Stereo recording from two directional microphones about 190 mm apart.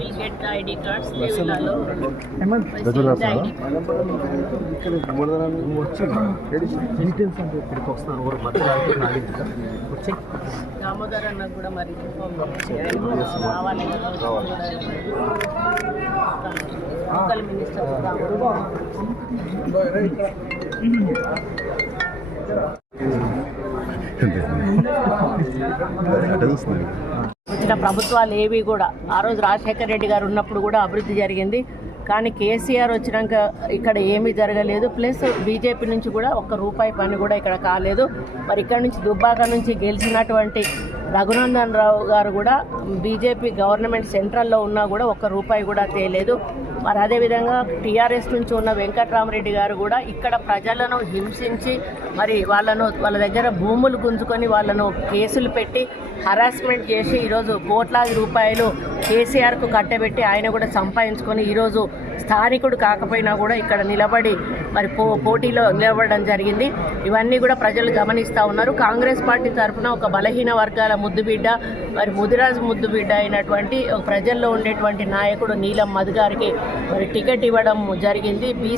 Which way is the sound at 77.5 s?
5° right (ahead or behind).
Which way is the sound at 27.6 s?
10° left (ahead or behind).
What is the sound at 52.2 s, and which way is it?
Speech, 10° left (ahead or behind).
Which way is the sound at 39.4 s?
15° left (ahead or behind).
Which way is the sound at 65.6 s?
10° left (ahead or behind).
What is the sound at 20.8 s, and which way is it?
Speech, 55° left (ahead or behind).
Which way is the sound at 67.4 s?
10° left (ahead or behind).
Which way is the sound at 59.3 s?
10° left (ahead or behind).